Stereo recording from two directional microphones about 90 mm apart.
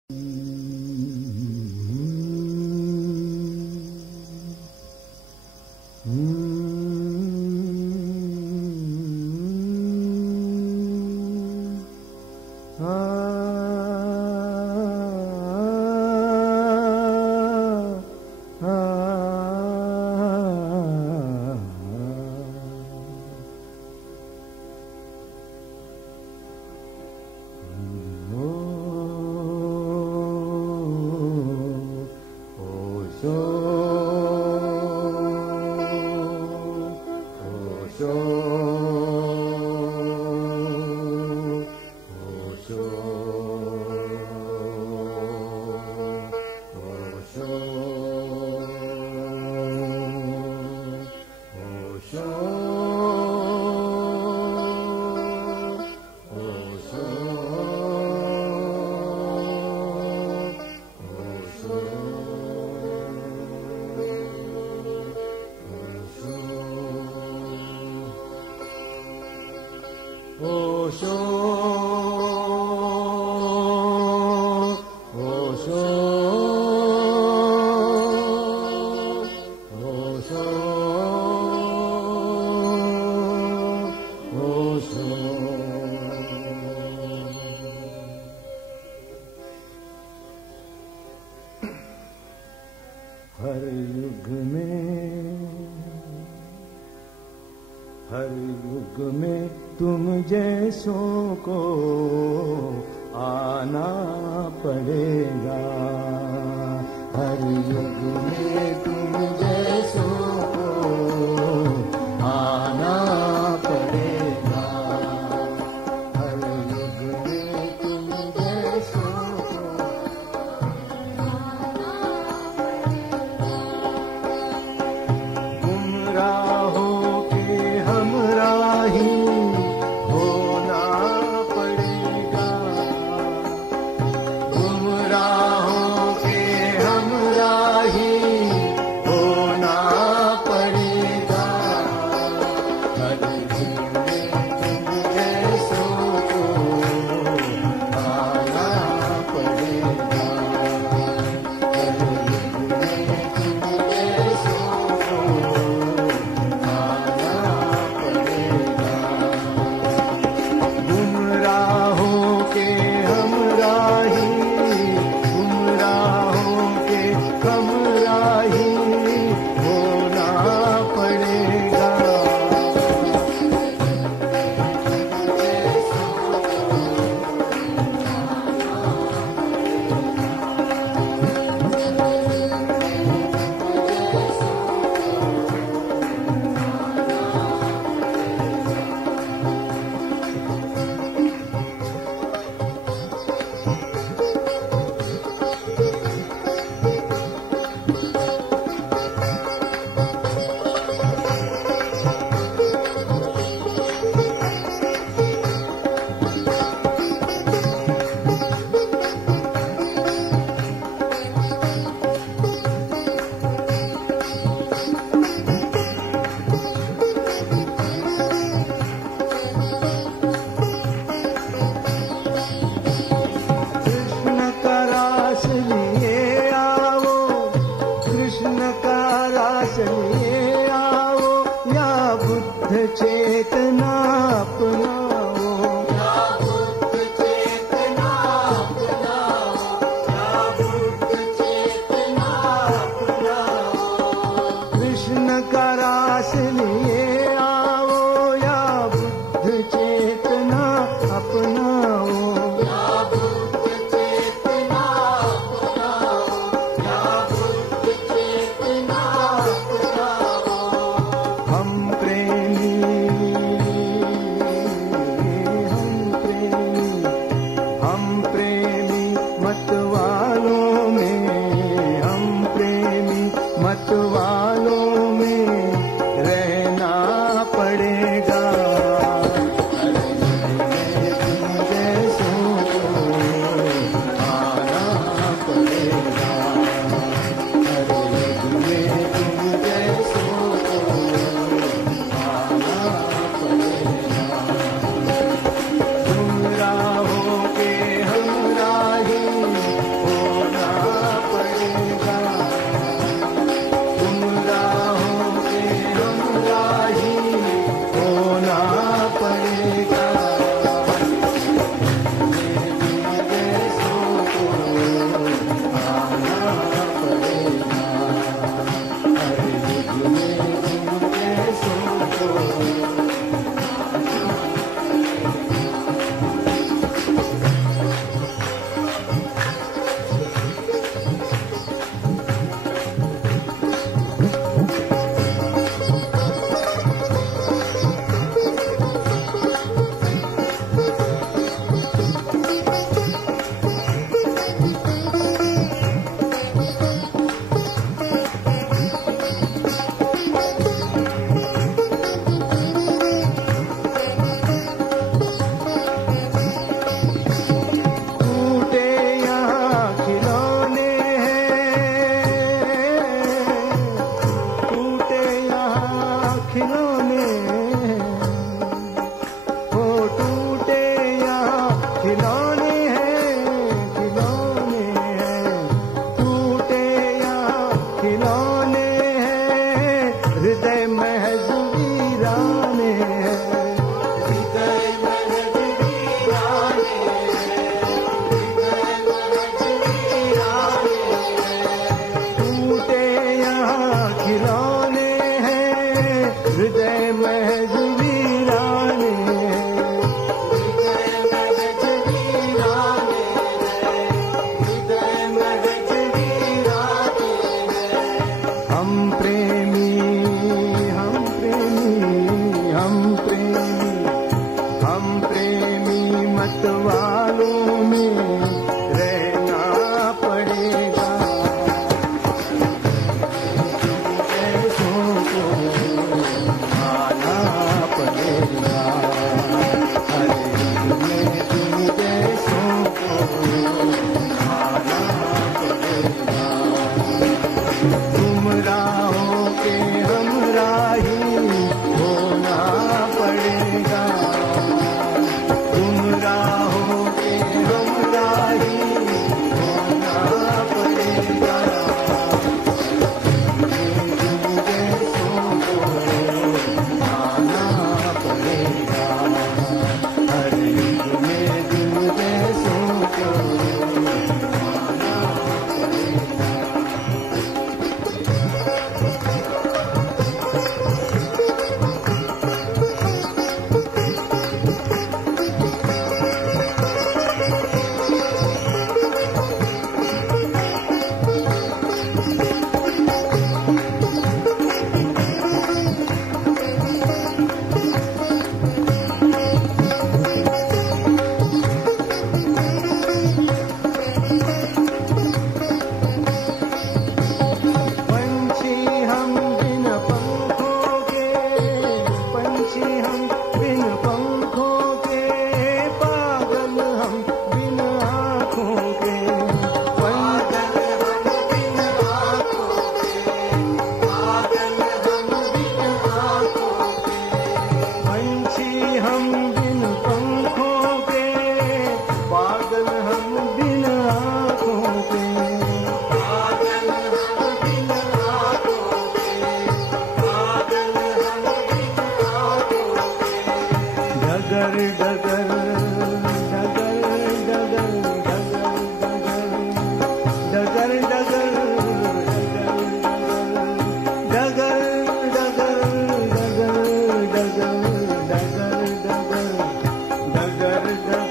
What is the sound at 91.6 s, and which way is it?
Music, 40° left (ahead or behind).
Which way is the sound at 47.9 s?
55° left (ahead or behind).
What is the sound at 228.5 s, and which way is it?
Music, 40° left (ahead or behind).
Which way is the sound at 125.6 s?
45° left (ahead or behind).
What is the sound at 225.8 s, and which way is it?
Music, 40° left (ahead or behind).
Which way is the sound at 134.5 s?
60° left (ahead or behind).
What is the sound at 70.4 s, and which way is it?
Mantra, 65° left (ahead or behind).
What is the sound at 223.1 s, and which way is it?
Music, 45° left (ahead or behind).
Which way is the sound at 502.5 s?
35° left (ahead or behind).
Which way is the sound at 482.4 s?
35° left (ahead or behind).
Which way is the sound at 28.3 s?
45° left (ahead or behind).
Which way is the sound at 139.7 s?
45° left (ahead or behind).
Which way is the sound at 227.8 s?
55° left (ahead or behind).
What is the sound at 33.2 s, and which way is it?
Music, 50° left (ahead or behind).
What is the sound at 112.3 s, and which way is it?
Mantra, 55° left (ahead or behind).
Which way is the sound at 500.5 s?
35° left (ahead or behind).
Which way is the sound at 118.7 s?
45° left (ahead or behind).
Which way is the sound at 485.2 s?
35° left (ahead or behind).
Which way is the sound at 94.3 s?
40° left (ahead or behind).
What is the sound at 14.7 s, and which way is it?
Music, 40° left (ahead or behind).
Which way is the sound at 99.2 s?
40° left (ahead or behind).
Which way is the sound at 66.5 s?
50° left (ahead or behind).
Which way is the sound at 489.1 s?
35° left (ahead or behind).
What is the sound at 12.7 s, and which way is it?
Music, 45° left (ahead or behind).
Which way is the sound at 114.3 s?
40° left (ahead or behind).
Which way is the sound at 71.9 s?
50° left (ahead or behind).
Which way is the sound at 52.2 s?
40° left (ahead or behind).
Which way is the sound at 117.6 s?
50° left (ahead or behind).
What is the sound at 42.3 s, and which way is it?
Mantra, 50° left (ahead or behind).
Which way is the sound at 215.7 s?
35° left (ahead or behind).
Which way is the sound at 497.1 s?
45° left (ahead or behind).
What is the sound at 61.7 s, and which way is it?
Music, 50° left (ahead or behind).